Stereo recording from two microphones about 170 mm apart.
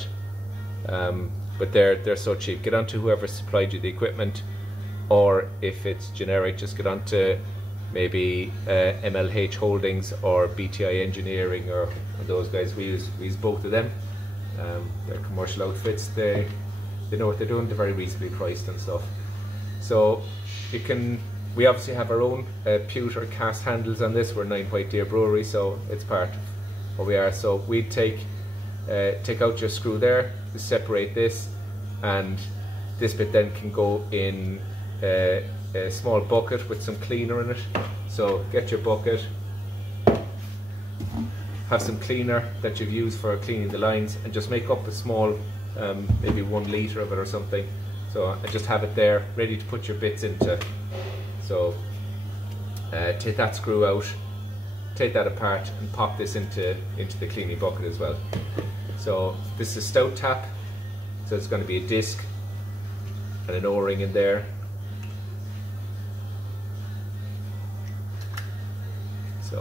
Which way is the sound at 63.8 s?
10° left (ahead or behind).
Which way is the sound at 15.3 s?
10° left (ahead or behind).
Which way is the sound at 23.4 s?
10° left (ahead or behind).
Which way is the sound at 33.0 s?
10° left (ahead or behind).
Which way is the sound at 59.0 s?
15° left (ahead or behind).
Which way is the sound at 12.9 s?
15° left (ahead or behind).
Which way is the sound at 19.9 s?
10° left (ahead or behind).